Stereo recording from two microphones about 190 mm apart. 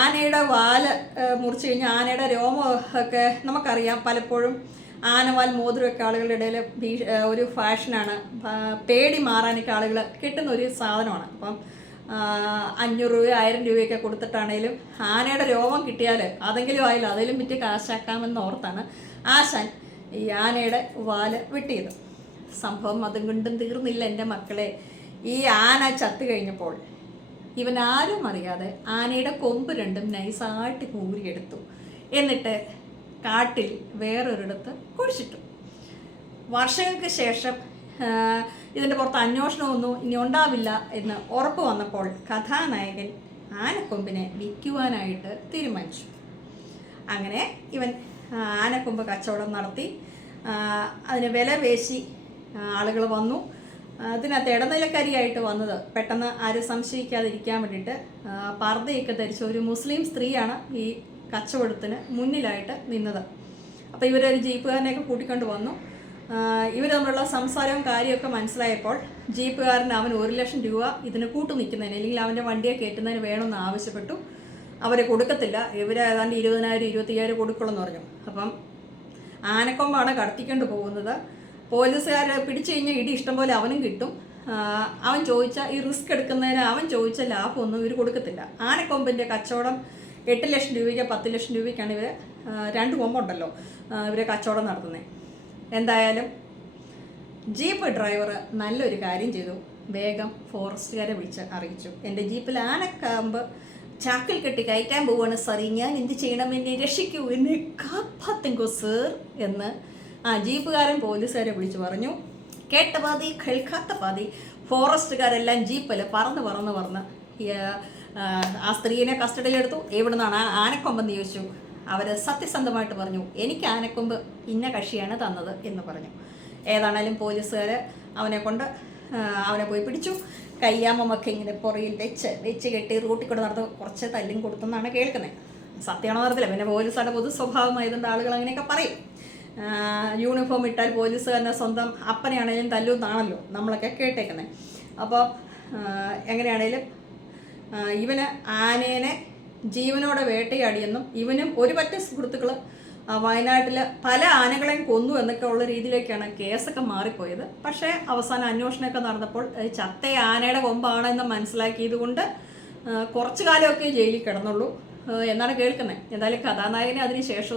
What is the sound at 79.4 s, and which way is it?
Speech, 10° right (ahead or behind).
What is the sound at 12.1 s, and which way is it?
A woman's voice, 10° right (ahead or behind).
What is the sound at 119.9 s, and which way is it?
A woman's voice, 10° right (ahead or behind).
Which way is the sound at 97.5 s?
10° right (ahead or behind).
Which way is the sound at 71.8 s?
10° right (ahead or behind).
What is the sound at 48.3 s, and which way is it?
A woman's voice, 10° right (ahead or behind).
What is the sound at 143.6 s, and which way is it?
A woman's voice, 10° right (ahead or behind).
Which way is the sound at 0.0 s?
10° right (ahead or behind).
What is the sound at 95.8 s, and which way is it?
A woman's voice, 10° right (ahead or behind).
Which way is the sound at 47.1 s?
10° right (ahead or behind).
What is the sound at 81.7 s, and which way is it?
Speech, 10° right (ahead or behind).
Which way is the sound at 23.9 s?
10° right (ahead or behind).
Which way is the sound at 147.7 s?
10° right (ahead or behind).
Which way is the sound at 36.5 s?
10° right (ahead or behind).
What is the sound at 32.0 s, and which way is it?
A woman's voice, 10° right (ahead or behind).